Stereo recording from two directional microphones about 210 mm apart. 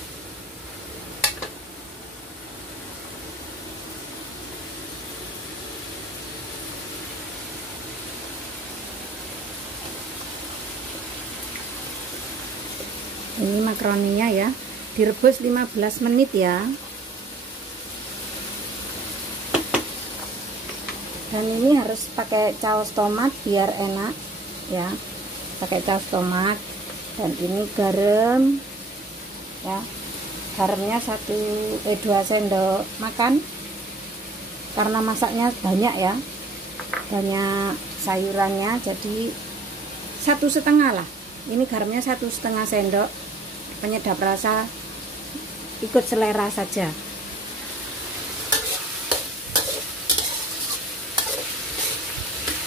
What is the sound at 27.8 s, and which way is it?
Speech, 10° right (ahead or behind).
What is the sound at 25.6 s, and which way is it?
Speech, 20° right (ahead or behind).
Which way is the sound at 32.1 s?
20° right (ahead or behind).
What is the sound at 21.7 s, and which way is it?
Speech, 15° right (ahead or behind).